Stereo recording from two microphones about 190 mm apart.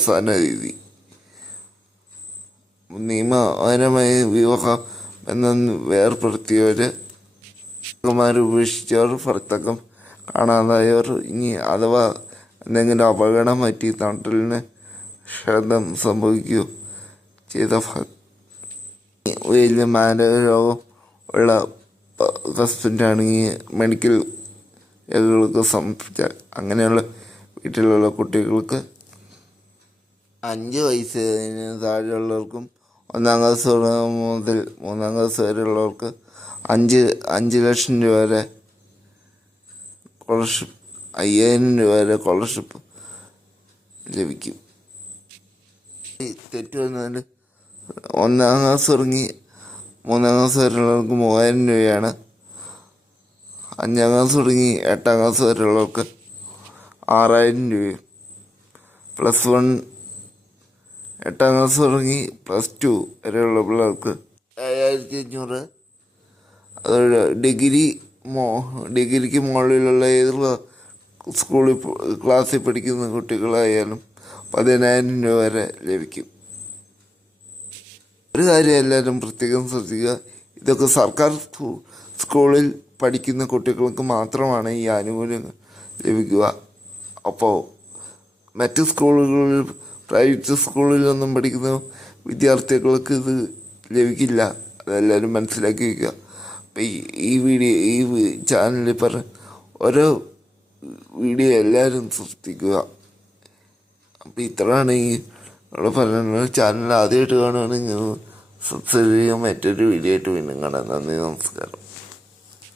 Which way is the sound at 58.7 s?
Centre (ahead or behind).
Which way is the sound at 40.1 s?
Centre (ahead or behind).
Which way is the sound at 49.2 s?
15° right (ahead or behind).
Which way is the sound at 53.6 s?
Centre (ahead or behind).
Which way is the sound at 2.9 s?
Centre (ahead or behind).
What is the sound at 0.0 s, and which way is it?
Speech, centre (ahead or behind).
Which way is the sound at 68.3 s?
10° right (ahead or behind).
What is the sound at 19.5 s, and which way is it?
Speech, 10° left (ahead or behind).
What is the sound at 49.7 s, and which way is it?
Speech, 5° right (ahead or behind).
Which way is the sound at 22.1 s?
10° left (ahead or behind).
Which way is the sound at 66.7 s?
Centre (ahead or behind).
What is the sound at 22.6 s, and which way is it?
Speech, 5° left (ahead or behind).